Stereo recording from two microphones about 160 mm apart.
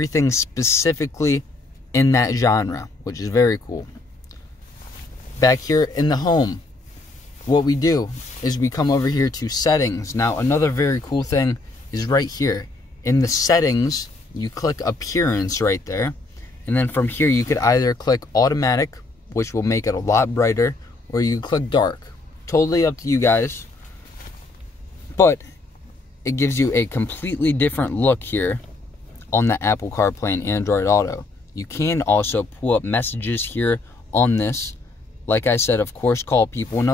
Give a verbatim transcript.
everything specifically in that genre, which is very cool. Back here in the home, what we do is we come over here to settings. Now, another very cool thing is right here. In the settings, you click appearance right there. And then from here, you could either click automatic, which will make it a lot brighter, or you click dark. Totally up to you guys. But it gives you a completely different look here on the Apple CarPlay and Android Auto. You can also pull up messages here on this. Like I said, of course, call people.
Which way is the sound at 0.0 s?
20° left (ahead or behind).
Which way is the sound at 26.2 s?
15° left (ahead or behind).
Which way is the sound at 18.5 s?
20° left (ahead or behind).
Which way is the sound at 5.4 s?
20° left (ahead or behind).